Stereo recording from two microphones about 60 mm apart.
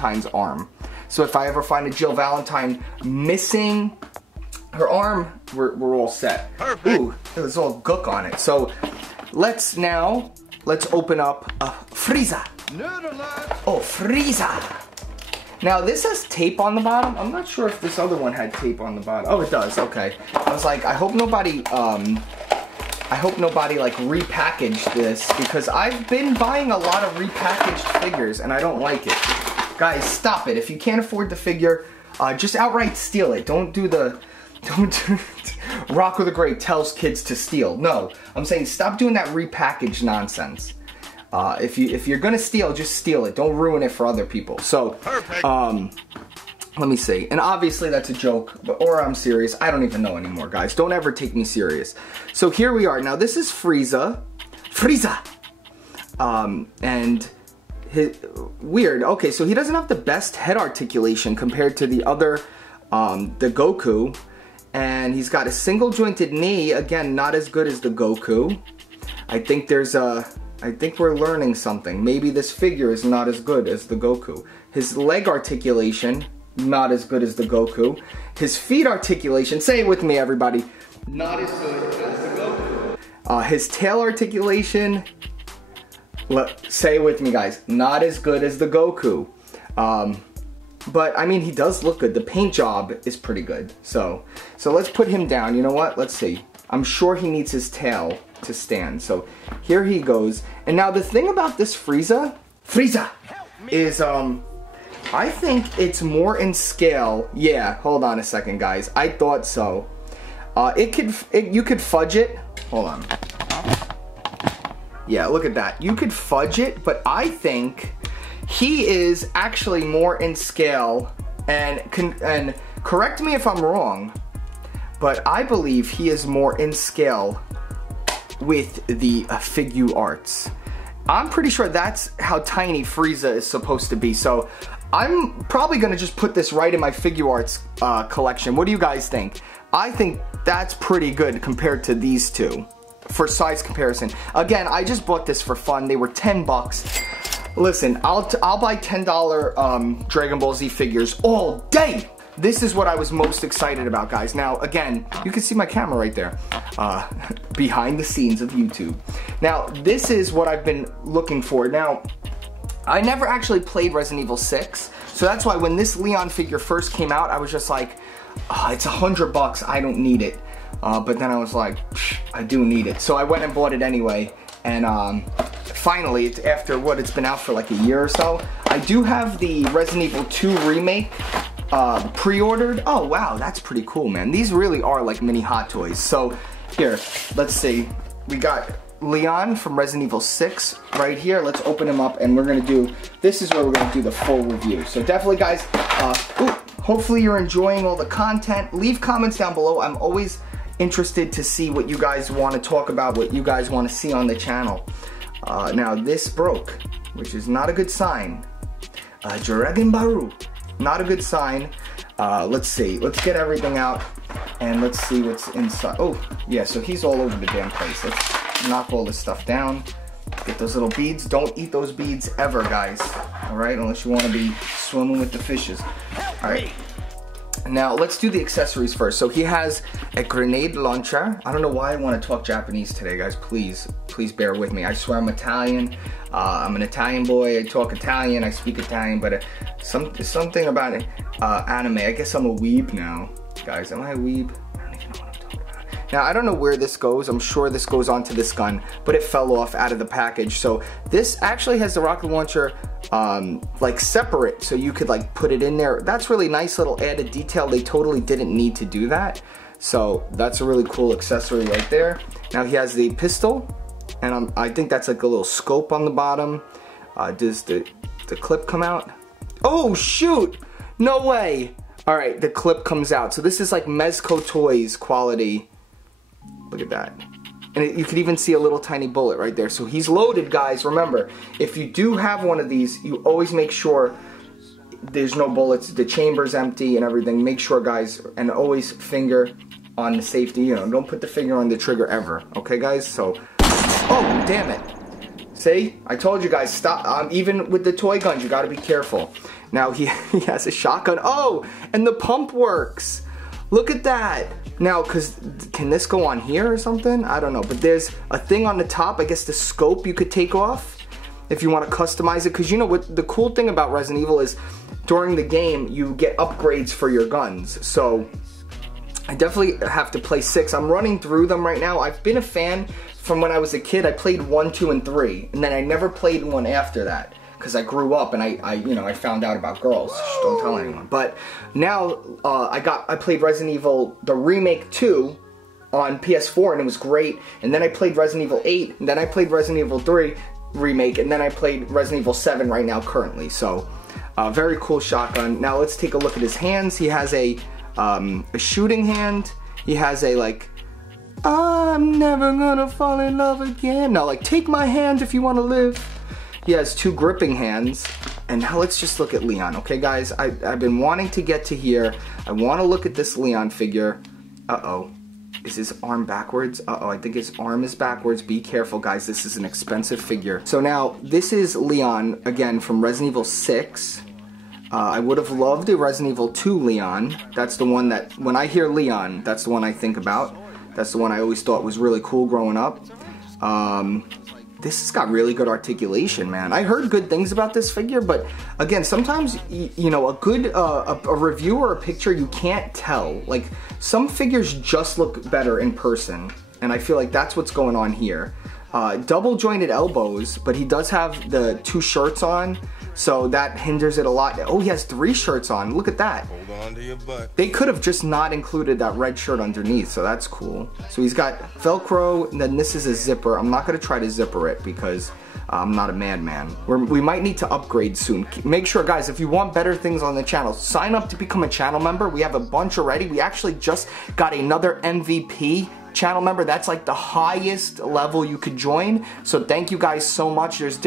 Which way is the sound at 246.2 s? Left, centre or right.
Right.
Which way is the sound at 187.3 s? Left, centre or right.
Right.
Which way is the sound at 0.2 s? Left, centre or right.
Right.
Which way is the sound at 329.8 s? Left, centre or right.
Right.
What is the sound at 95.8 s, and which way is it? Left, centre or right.
Speech, right.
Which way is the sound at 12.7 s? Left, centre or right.
Centre.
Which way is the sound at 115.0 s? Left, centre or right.
Right.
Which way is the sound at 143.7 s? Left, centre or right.
Right.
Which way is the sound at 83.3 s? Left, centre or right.
Right.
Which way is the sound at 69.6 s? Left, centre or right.
Right.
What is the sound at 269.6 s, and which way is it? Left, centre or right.
Speech, right.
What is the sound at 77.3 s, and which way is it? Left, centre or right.
Speech, right.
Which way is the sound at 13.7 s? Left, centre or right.
Right.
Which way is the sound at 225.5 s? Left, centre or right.
Right.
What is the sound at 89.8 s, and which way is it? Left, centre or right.
Speech, right.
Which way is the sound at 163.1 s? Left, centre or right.
Right.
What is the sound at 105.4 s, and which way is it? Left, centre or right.
Speech, right.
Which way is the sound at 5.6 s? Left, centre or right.
Right.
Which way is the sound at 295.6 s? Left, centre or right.
Right.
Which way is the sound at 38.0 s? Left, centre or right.
Centre.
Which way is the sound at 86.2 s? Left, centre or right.
Right.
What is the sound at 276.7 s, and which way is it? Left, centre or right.
Speech, right.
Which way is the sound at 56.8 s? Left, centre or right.
Right.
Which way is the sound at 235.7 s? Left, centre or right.
Right.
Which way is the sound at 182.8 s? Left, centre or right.
Right.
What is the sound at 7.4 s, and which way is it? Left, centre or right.
Speech, right.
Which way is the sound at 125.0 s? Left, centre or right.
Right.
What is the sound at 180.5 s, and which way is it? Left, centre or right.
Speech, centre.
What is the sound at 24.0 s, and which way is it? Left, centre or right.
Speech, centre.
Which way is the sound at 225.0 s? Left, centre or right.
Right.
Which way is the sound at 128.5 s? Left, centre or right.
Right.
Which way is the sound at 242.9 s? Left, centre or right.
Right.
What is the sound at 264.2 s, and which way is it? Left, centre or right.
Speech, right.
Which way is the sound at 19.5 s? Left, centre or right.
Right.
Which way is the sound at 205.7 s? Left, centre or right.
Right.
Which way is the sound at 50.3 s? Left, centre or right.
Right.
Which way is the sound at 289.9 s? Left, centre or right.
Right.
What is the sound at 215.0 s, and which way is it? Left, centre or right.
Speech, centre.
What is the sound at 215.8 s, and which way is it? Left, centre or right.
Speech, right.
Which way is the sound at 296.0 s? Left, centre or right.
Right.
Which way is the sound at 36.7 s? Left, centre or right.
Right.